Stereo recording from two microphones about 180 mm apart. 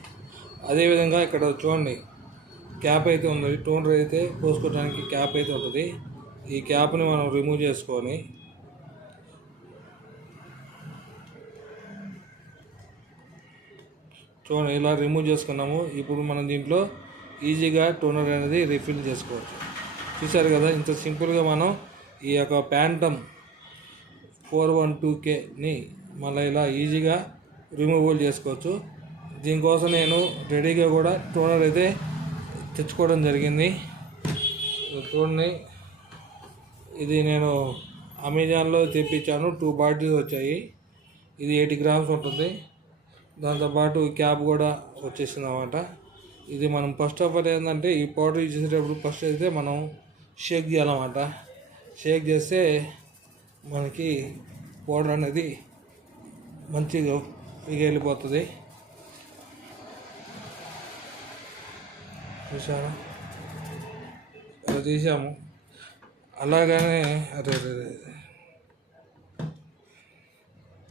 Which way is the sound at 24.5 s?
50° right (ahead or behind).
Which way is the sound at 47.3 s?
50° right (ahead or behind).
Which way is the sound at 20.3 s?
50° right (ahead or behind).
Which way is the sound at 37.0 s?
50° right (ahead or behind).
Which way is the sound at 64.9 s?
65° right (ahead or behind).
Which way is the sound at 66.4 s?
60° right (ahead or behind).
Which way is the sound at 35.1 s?
65° right (ahead or behind).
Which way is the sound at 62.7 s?
65° right (ahead or behind).